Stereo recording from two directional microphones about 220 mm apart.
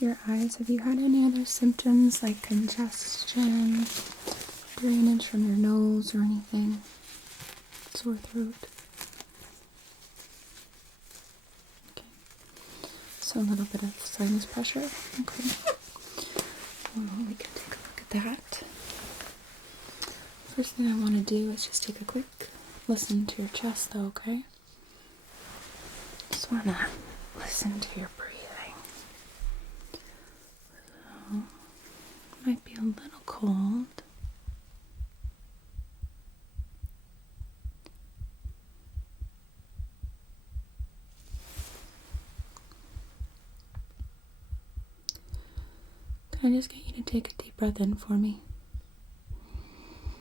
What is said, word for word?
your eyes. Have you had any other symptoms like congestion, drainage from your nose or anything? Sore throat? Okay. So a little bit of sinus pressure. Okay. Well, we can take a look at that. First thing I want to do is just take a quick listen to your chest though, okay? Just want to listen to your breathing. So, it might be a little cold. Can I just get you to take a deep breath in for me?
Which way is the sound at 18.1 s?
40° right (ahead or behind).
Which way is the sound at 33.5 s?
Centre (ahead or behind).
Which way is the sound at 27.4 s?
5° right (ahead or behind).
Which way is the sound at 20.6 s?
20° right (ahead or behind).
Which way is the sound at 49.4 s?
25° right (ahead or behind).